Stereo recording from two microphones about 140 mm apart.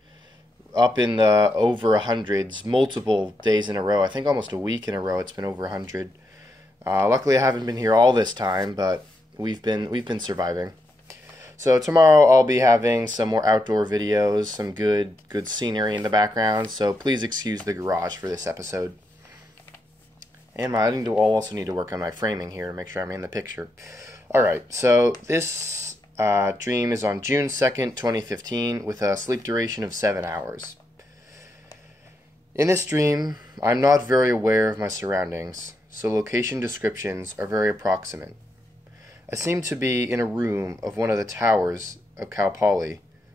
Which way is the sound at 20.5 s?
25° right (ahead or behind).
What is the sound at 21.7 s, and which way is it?
Speech, 25° right (ahead or behind).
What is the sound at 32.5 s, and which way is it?
Speech, 20° right (ahead or behind).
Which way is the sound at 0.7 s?
30° right (ahead or behind).